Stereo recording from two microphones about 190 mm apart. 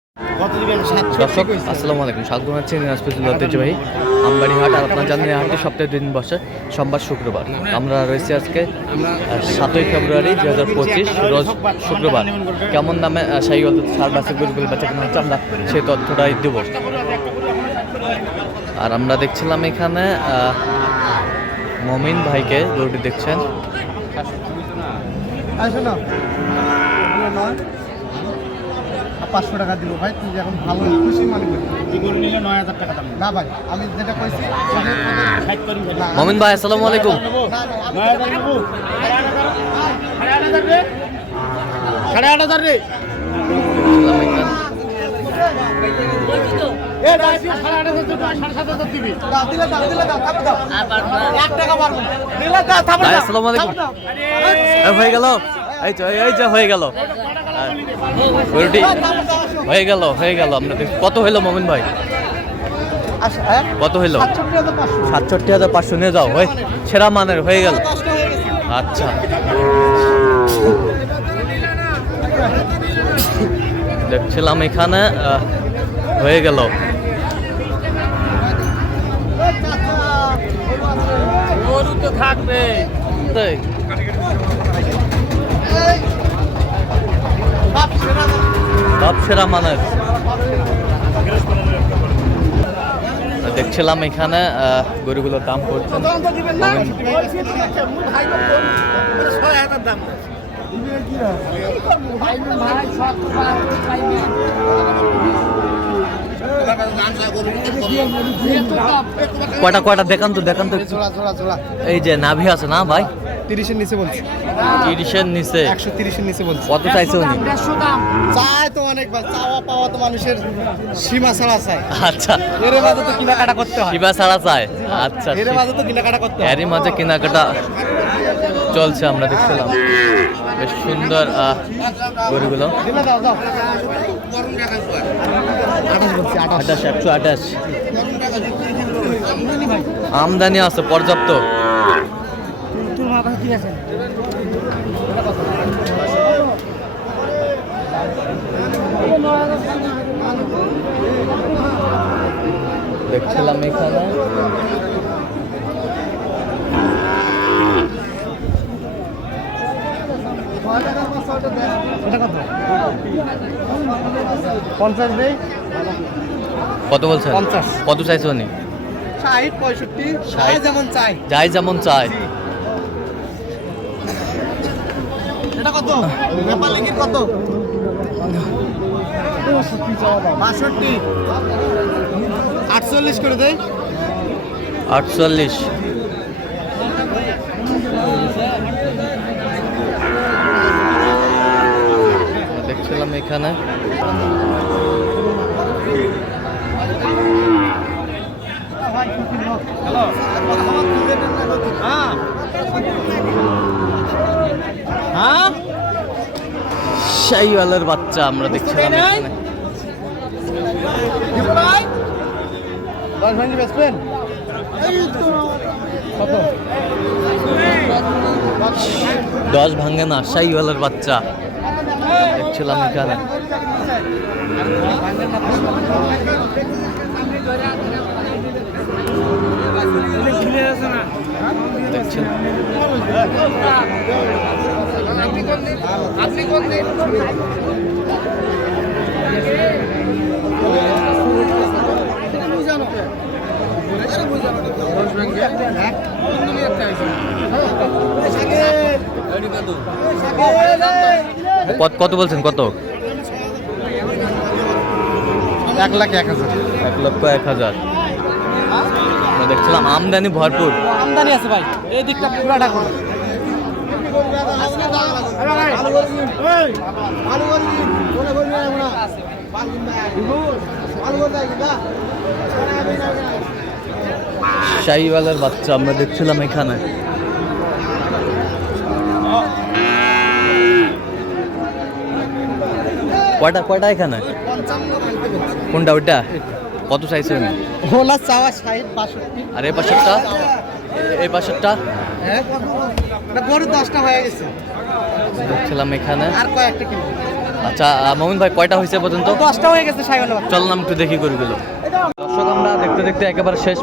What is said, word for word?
দর্শক আসসালামু আলাইকুম, স্বাগত জানাচ্ছি দিনাজপুর জেলার ঐতিহ্যবাহী আমবাড়ি হাট। আর আপনার জানেন হাটটি সপ্তাহে দুই দিন বসে, সোমবার শুক্রবার। আমরা রয়েছি আজকে সাতই ফেব্রুয়ারি দুই হাজার পঁচিশ রোজ শুক্রবার। কেমন দামে সেই সার বাসে গরুগুলো বেচা কেনা হচ্ছে আমরা সেই তথ্যটাই দেব। আর আমরা দেখছিলাম এখানে মমিন ভাইকে, গরুটি দেখছেন পাঁচশো টাকা দিব ভাই, তুই এখন ভালো খুশি মানে গরু নিলে নয় হাজার টাকা দাম না ভাই, আমি যেটা কইছি মমিন ভাই। আসসালামু আলাইকুম। সাড়ে আট হাজার রে আসসালামু আলাইকুম হয়ে গেল, এই তো এই যে হয়ে গেল গরুটি হয়ে গেল হয়ে গেল আমরা কত হইলো মমিন ভাই? কত হইলো? সাতষট্টি হাজার পাঁচশো নিয়ে যাও, হয়ে সেরা মানের হয়ে গেল। আচ্ছা দেখছিলাম এখানে হয়ে গেল। গরু তো থাকবে সব সেরা মানের। দেখছিলাম এখানে গরুগুলোর দাম করছেন কয়টা কয়টা দেখান তো দেখান তো। এই যে নাভি আছে না ভাই, তিরিশের নিচে বলছি, তিরিশের নিচে একশো তিরিশের নিচে বলছি। কত চাইছে উনি? চাই তো অনেক, চাওয়া পাওয়া তো মানুষের সীমা ছাড়া চায়। আচ্ছা এর মাঝে তো কেনাকাটা করতে হয়, সীমা ছাড়া চায়। আচ্ছা এর মাঝে তো কেনাকাটা করতে হয়, এরই মাঝে কেনাকাটা চলছে। আমরা দেখছিলাম বেশ সুন্দর গরুগুলো। আঠাশ একশো আঠাশ আমদানি আছে পর্যাপ্ত। দেখছিলাম এখানে এটা কত? পঞ্চাশ দেই। কত বলছেন? পঞ্চাশ। কত চাইছো উনি? ষাট পঁয়ষট্টি যাই যেমন চাই, যাই যেমন চাই। এটা কত? নেপালি গির কত? বাষট্টি। আটচল্লিশ করে দেই। আটচল্লিশ। দেখছিলাম এখানে শাহিওয়ালের বাচ্চা আমরা দেখছিলাম এখানে। দশ ভাঙে না, শাহিওয়ালের বাচ্চা দেখছিলাম এখানে। আপনি কোন দিন কত বলছেন? কত? এক লাখ এক হাজার। এক লক্ষ এক হাজার দেখছিলাম। আমদানি ভরপুর, আমদানি আছে ভাই। এই দিকটা পুরাটা করো। শাহিওয়ালের বাচ্চা আমরা দেখছিলাম এখানে। কয়টা কয়টা এখানে? কোনটা ওইটা? কত চাইছে? ওলা চাওয়া ষাট বাষট্টি। আর এই পাশেরটা? এই পাশেরটা বড় দশটা হয়ে গেছে দেখছিলাম এখানে। আর কয়েকটা কিলো। আচ্ছা মামুন ভাই কয়টা হয়েছে পর্যন্ত? দশটা হয়ে গেছে শাহিওয়াল। চল না একটু দেখি গরুগুলো। দর্শক আমরা দেখতে দেখতে একেবারে শেষ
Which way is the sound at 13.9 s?
15° right (ahead or behind).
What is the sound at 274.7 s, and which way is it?
Speech, 10° right (ahead or behind).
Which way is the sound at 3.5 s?
5° right (ahead or behind).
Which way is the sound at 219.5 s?
30° left (ahead or behind).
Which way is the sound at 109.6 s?
5° left (ahead or behind).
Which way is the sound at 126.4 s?
Centre (ahead or behind).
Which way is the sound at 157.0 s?
20° left (ahead or behind).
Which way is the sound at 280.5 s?
50° right (ahead or behind).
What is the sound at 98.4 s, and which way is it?
Speech, 55° right (ahead or behind).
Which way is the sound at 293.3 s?
50° left (ahead or behind).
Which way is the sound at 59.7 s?
Centre (ahead or behind).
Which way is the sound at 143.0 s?
40° right (ahead or behind).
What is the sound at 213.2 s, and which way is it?
A man's voice, 50° left (ahead or behind).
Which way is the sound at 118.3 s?
30° right (ahead or behind).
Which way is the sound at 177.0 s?
10° right (ahead or behind).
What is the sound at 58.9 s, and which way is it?
Speech, 35° left (ahead or behind).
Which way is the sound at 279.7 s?
55° right (ahead or behind).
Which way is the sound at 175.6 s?
35° right (ahead or behind).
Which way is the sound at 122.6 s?
30° right (ahead or behind).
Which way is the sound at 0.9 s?
55° right (ahead or behind).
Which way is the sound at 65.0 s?
15° left (ahead or behind).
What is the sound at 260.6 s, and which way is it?
A man's voice, 25° right (ahead or behind).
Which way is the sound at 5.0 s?
Centre (ahead or behind).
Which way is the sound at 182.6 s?
45° right (ahead or behind).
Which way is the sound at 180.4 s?
15° right (ahead or behind).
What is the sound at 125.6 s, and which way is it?
Speech, 40° right (ahead or behind).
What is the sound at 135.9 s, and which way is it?
Speech, 60° left (ahead or behind).